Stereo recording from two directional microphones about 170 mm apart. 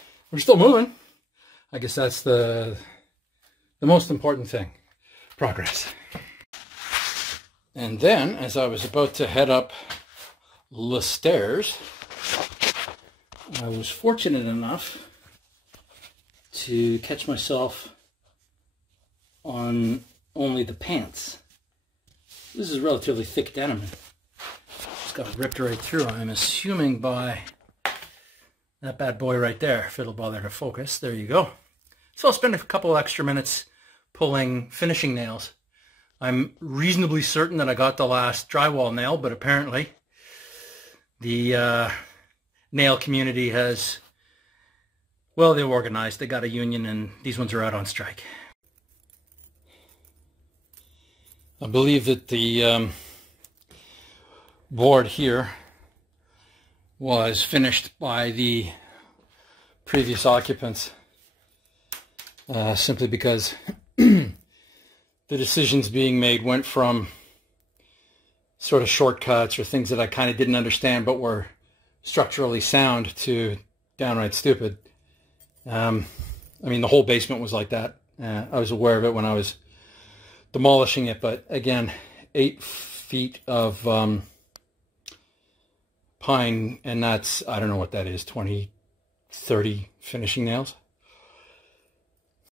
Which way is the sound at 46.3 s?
Centre (ahead or behind).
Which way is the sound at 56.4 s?
Centre (ahead or behind).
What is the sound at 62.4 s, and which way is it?
Throat clearing, 20° left (ahead or behind).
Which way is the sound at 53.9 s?
5° left (ahead or behind).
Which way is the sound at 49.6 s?
Centre (ahead or behind).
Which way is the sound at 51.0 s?
Centre (ahead or behind).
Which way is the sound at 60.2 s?
10° left (ahead or behind).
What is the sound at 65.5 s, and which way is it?
Speech, 5° left (ahead or behind).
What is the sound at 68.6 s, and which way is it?
Speech, 10° left (ahead or behind).